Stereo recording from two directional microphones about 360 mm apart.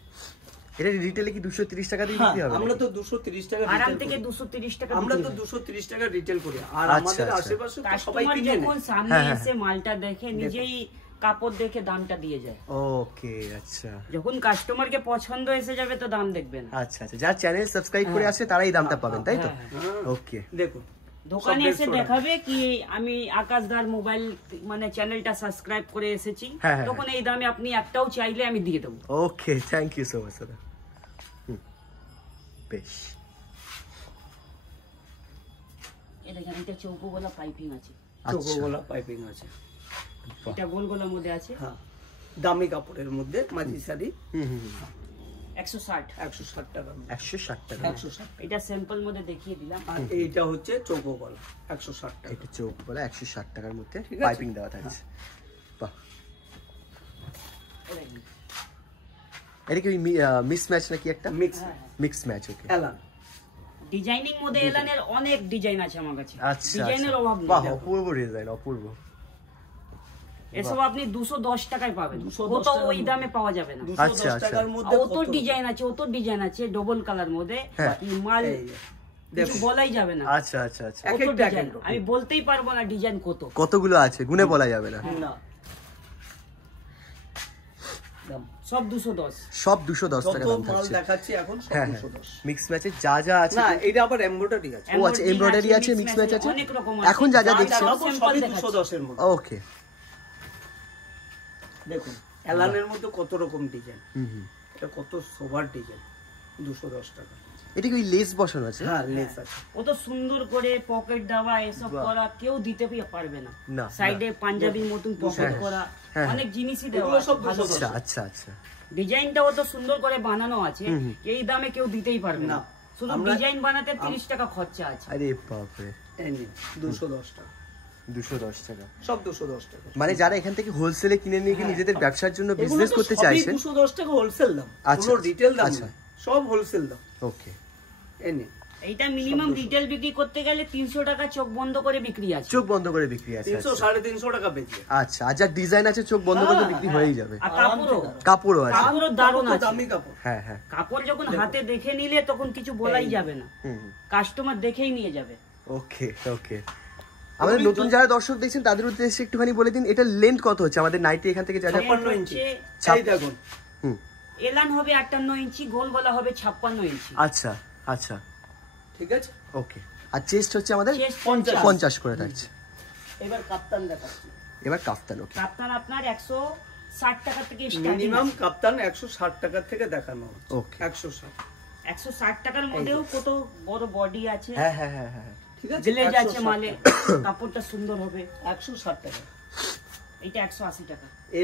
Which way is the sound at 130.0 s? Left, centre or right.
Centre.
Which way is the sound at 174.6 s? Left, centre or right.
Centre.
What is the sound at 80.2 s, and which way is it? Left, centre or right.
Speech, centre.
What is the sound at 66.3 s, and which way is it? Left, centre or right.
Speech, centre.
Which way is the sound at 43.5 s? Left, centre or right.
Centre.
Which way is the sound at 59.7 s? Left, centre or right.
Centre.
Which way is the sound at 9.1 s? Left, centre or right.
Centre.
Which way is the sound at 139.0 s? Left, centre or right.
Left.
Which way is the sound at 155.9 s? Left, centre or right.
Centre.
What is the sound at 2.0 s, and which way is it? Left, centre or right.
Speech, centre.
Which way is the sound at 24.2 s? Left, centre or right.
Centre.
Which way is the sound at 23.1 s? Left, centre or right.
Centre.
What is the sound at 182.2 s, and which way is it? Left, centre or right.
A woman's voice, centre.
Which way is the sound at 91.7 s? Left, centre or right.
Centre.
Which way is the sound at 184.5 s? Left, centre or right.
Centre.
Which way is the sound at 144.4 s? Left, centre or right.
Centre.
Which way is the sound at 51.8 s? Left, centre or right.
Centre.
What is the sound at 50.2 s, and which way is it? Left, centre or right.
Speech, centre.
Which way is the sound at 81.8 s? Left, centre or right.
Left.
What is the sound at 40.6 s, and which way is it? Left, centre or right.
A man's voice, left.